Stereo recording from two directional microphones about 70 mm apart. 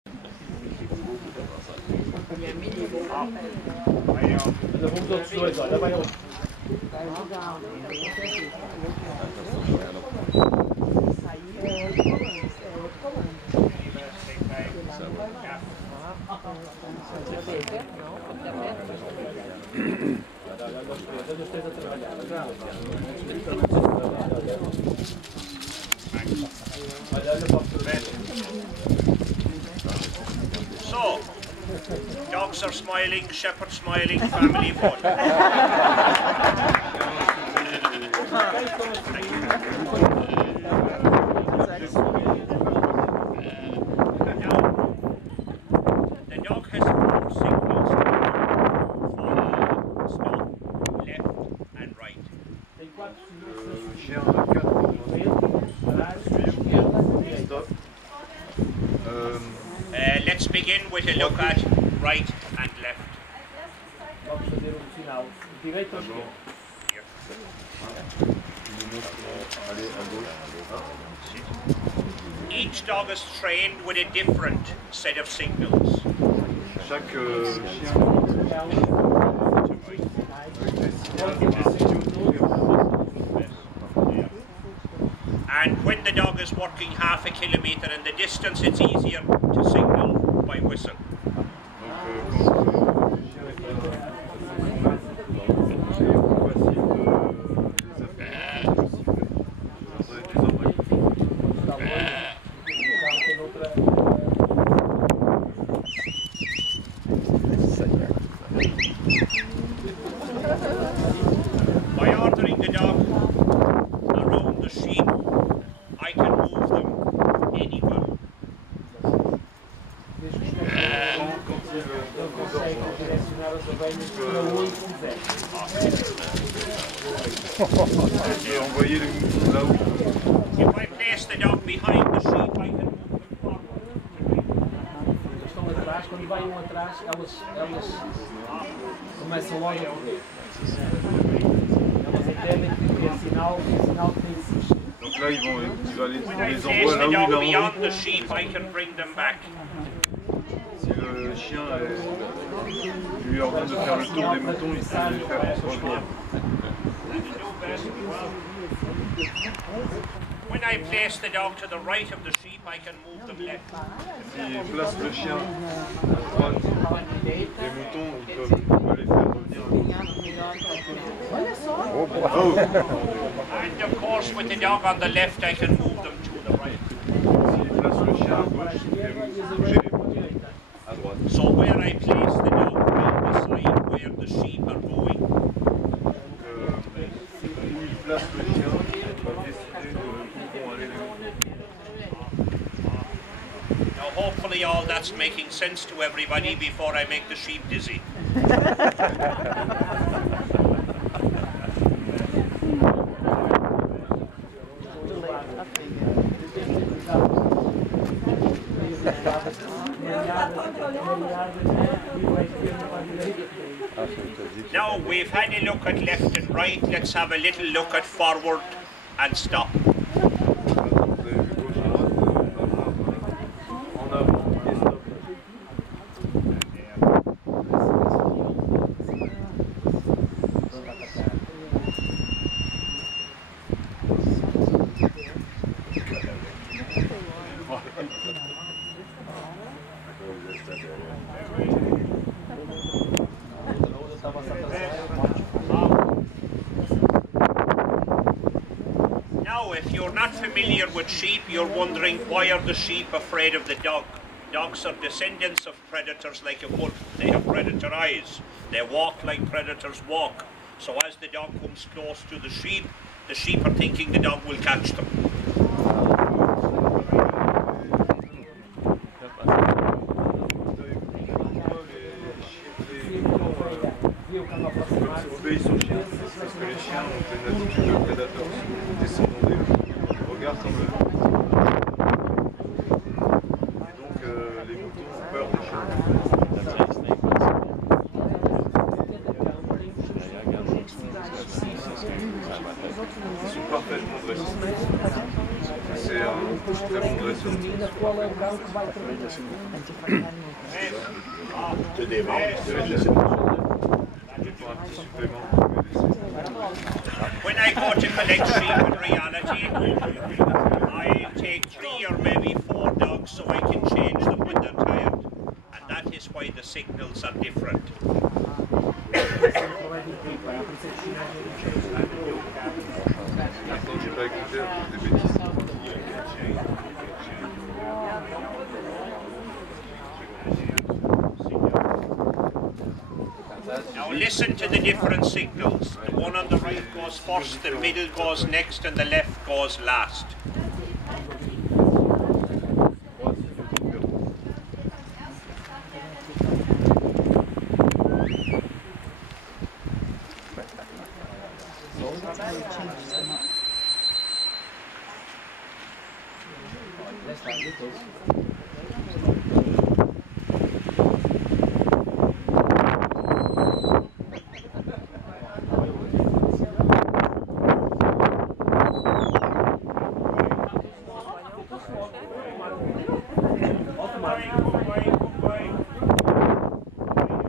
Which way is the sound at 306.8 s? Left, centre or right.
Centre.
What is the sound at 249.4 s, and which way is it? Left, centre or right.
A man's voice, centre.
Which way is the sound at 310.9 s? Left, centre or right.
Centre.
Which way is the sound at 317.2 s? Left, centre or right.
Centre.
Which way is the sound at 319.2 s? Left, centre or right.
Centre.